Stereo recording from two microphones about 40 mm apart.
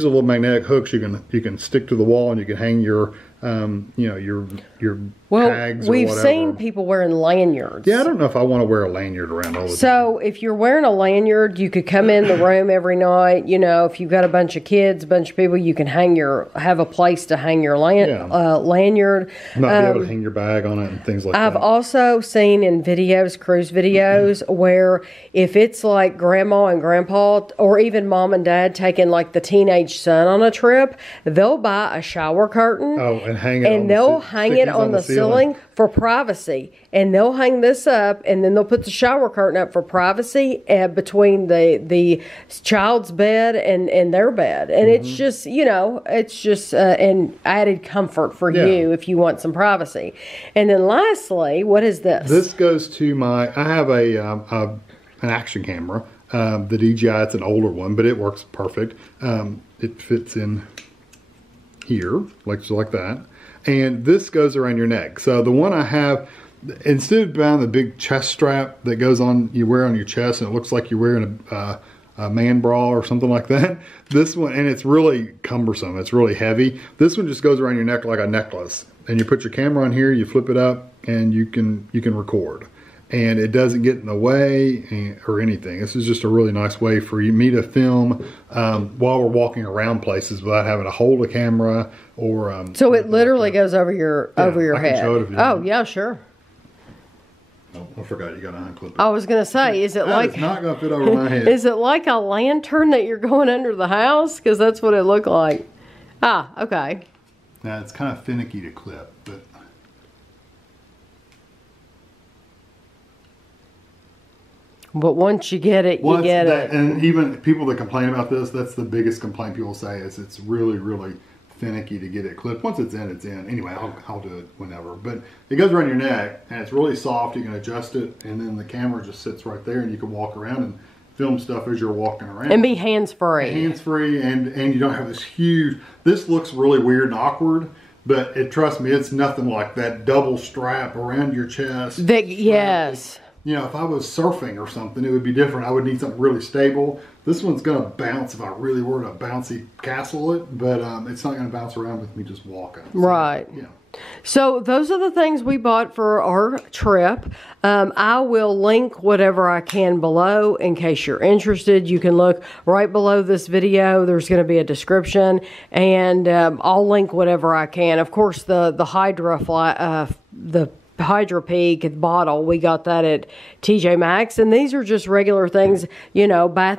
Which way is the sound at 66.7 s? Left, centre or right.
Right.